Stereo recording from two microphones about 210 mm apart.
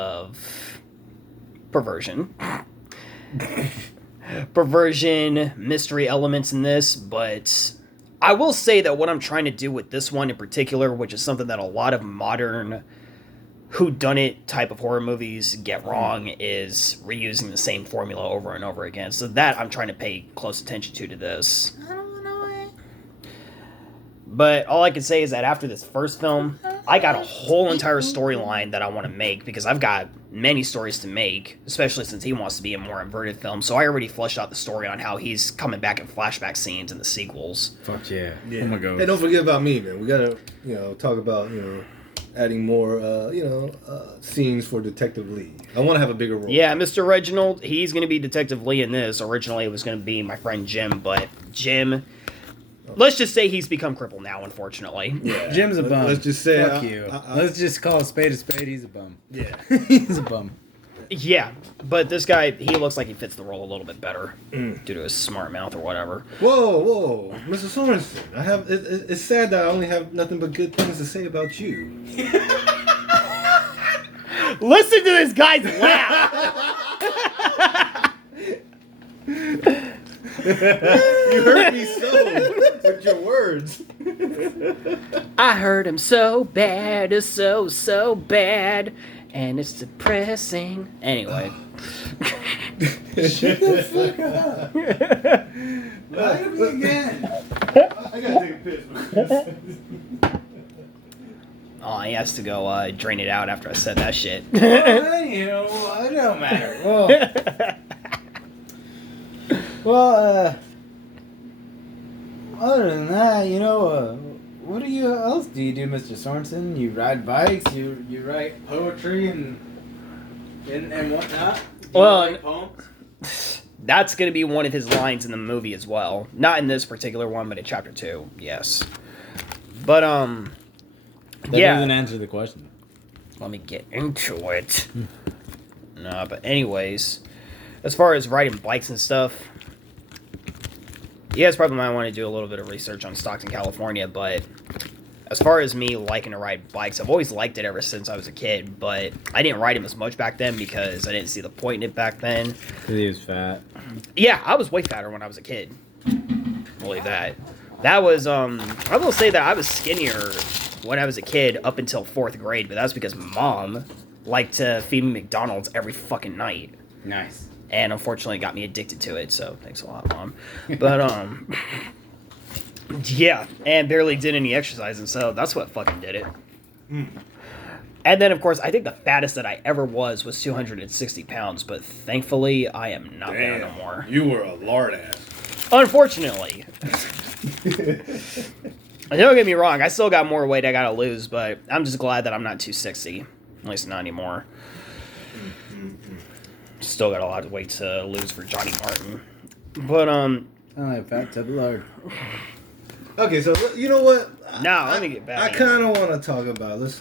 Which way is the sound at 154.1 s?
5° left (ahead or behind).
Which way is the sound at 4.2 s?
5° left (ahead or behind).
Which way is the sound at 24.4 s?
5° left (ahead or behind).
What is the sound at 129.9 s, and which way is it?
Speech, centre (ahead or behind).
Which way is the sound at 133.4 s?
5° left (ahead or behind).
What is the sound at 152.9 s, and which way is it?
Speech, 30° left (ahead or behind).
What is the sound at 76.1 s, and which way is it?
Speech, 45° right (ahead or behind).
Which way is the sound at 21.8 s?
45° left (ahead or behind).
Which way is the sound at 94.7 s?
10° left (ahead or behind).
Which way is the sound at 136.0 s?
5° left (ahead or behind).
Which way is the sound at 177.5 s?
5° left (ahead or behind).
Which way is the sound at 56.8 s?
45° left (ahead or behind).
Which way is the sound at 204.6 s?
5° left (ahead or behind).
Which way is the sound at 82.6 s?
40° left (ahead or behind).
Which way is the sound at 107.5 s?
5° left (ahead or behind).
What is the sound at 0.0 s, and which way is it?
Gasp, 5° left (ahead or behind).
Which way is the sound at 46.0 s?
45° right (ahead or behind).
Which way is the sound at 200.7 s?
40° left (ahead or behind).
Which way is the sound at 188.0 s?
Centre (ahead or behind).